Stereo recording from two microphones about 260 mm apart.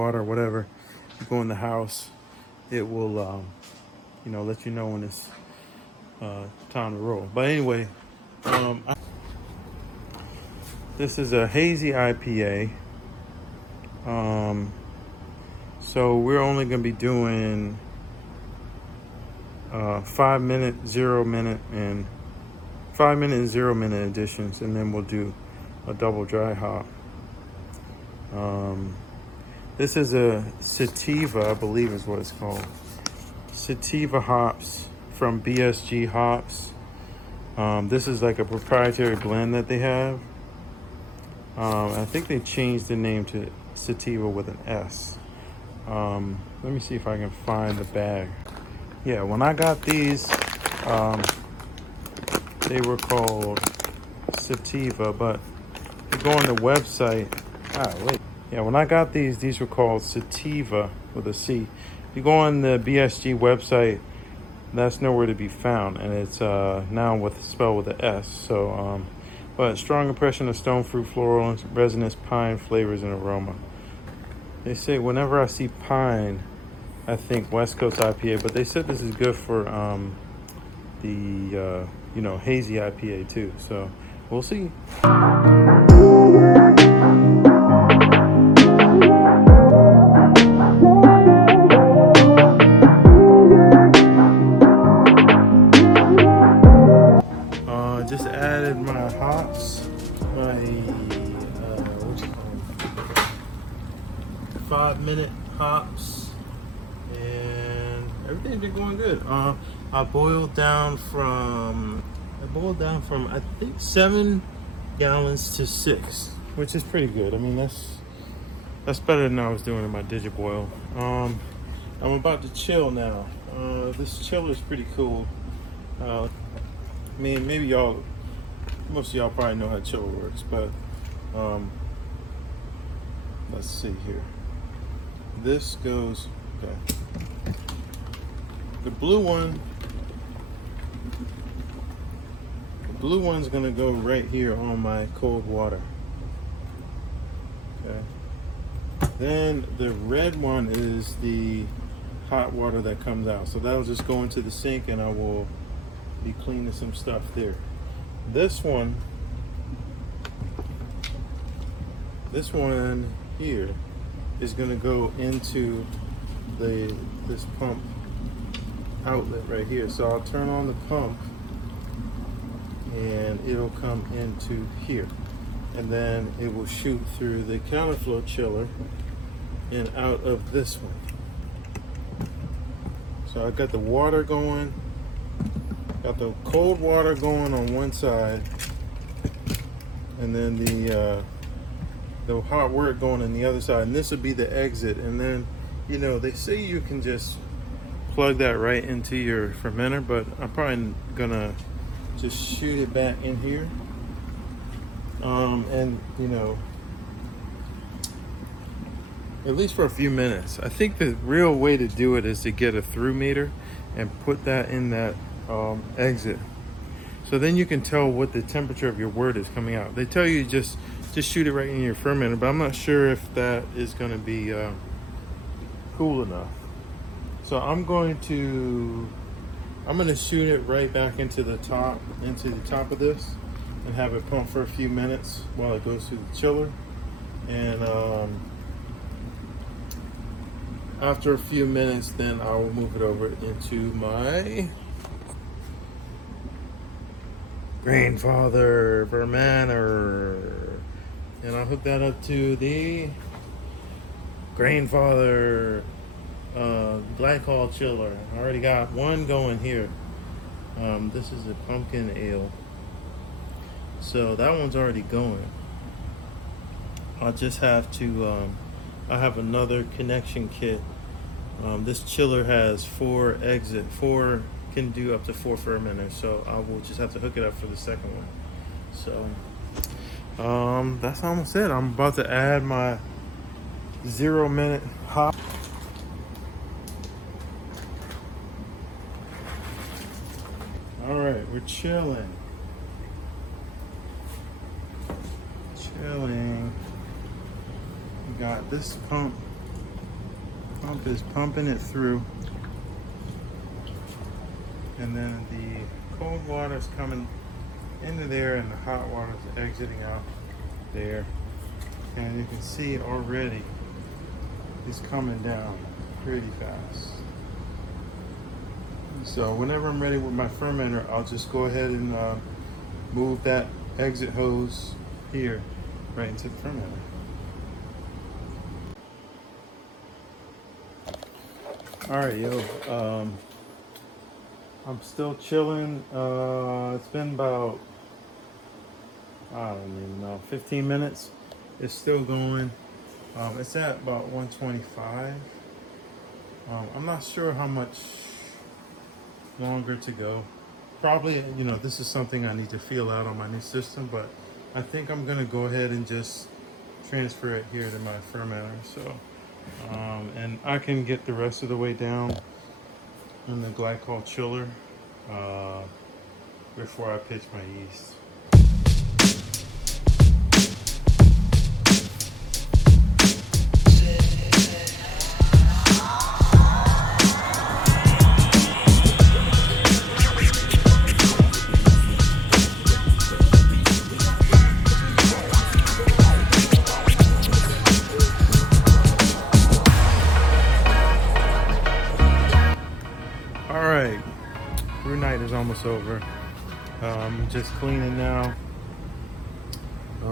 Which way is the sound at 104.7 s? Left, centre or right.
Right.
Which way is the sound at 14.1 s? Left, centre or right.
Centre.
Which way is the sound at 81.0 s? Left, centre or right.
Centre.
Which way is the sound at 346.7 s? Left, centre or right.
Centre.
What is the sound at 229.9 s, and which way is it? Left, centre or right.
Speech, centre.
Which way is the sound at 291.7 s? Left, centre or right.
Right.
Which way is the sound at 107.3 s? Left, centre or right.
Right.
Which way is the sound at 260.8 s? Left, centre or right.
Left.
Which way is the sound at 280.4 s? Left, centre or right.
Centre.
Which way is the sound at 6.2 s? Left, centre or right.
Centre.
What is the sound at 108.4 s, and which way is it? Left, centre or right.
Speech, centre.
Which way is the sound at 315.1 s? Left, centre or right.
Centre.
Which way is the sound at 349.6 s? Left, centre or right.
Centre.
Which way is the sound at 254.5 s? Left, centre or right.
Left.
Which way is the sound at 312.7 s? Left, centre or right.
Centre.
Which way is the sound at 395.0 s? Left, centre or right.
Centre.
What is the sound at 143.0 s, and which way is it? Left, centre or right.
Speech, centre.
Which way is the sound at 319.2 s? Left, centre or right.
Centre.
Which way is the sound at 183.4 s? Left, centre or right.
Centre.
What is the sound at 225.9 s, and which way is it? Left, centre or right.
Speech, centre.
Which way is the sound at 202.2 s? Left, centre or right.
Centre.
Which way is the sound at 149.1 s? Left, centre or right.
Centre.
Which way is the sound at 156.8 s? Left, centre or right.
Right.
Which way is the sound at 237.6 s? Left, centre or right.
Right.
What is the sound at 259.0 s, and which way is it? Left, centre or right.
A man's voice, left.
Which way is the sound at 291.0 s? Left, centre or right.
Right.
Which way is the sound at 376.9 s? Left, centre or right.
Centre.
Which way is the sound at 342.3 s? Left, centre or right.
Centre.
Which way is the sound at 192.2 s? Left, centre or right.
Centre.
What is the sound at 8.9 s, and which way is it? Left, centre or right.
Speech, right.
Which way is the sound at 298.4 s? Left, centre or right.
Centre.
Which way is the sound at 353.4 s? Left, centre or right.
Centre.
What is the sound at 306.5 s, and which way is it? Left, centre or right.
Speech, centre.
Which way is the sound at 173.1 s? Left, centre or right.
Right.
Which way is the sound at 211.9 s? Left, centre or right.
Centre.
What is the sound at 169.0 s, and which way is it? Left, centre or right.
Speech, centre.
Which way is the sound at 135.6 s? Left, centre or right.
Right.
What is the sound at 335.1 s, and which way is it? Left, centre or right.
Speech, centre.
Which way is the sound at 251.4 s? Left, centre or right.
Left.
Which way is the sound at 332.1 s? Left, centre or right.
Centre.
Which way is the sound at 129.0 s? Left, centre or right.
Centre.